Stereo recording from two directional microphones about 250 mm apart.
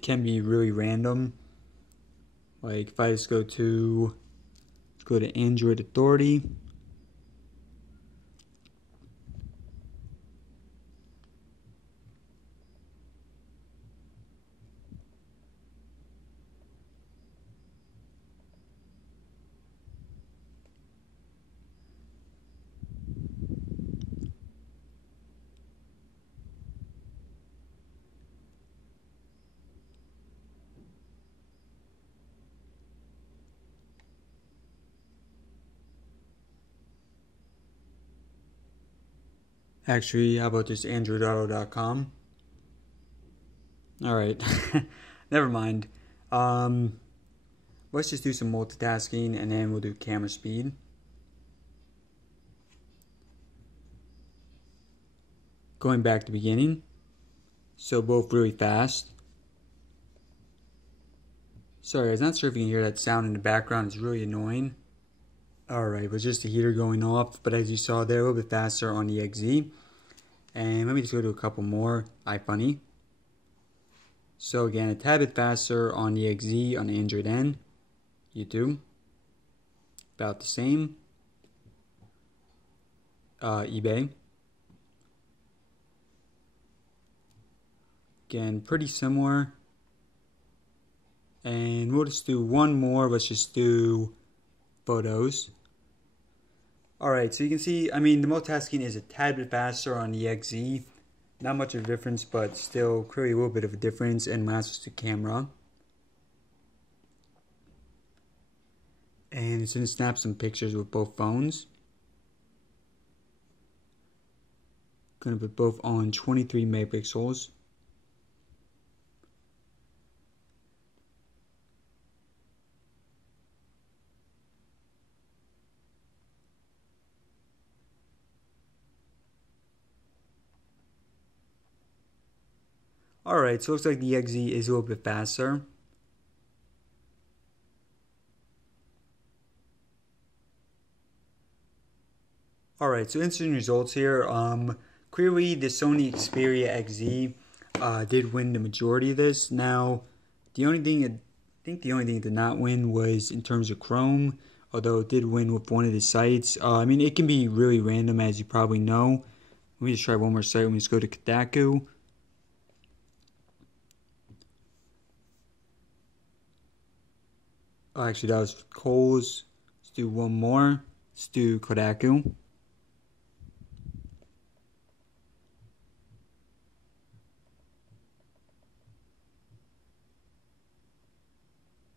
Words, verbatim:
can be really random. Like if I just go to, let's go to Android Authority. Actually, how about just Android Auto dot com? Alright, never mind. Um, let's just do some multitasking and then we'll do camera speed. Going back to beginning. So both really fast. Sorry, I was not sure if you can hear that sound in the background. It's really annoying. Alright, it was just the heater going off, but as you saw there, a little bit faster on the X Z. And let me just go to a couple more. iFunny. So again, a tad bit faster on the X Z on Android N. YouTube. About the same. Uh, eBay. Again, pretty similar. And we'll just do one more. Let's just do photos. Alright, so you can see, I mean, the multitasking is a tad bit faster on the X Z. Not much of a difference, but still clearly a little bit of a difference. And last is the camera. And it's going to snap some pictures with both phones. Going to put both on twenty-three megapixels. Alright, so it looks like the X Z is a little bit faster. Alright, so interesting results here. Um, clearly, the Sony Xperia X Z uh, did win the majority of this. Now, the only thing, I think the only thing it did not win was in terms of Chrome, although it did win with one of the sites. Uh, I mean, it can be really random, as you probably know. Let me just try one more site. Let me just go to Kotaku. Oh, actually, that was Kohl's. Let's do one more. Let's do Kotaku.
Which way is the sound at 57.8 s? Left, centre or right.
Left.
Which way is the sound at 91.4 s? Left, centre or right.
Centre.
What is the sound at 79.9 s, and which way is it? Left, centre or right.
Speech, centre.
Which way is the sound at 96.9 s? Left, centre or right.
Centre.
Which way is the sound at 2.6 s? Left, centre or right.
Left.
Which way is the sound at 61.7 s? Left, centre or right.
Left.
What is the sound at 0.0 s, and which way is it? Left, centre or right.
Speech, left.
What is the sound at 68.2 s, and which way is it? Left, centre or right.
Speech, centre.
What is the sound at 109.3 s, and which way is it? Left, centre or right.
Speech, centre.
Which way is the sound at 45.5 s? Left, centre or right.
Centre.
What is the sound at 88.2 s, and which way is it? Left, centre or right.
Speech, centre.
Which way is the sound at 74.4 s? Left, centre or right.
Left.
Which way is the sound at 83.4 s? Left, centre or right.
Centre.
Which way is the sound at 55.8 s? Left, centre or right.
Left.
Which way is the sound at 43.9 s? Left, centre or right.
Left.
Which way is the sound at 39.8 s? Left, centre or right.
Left.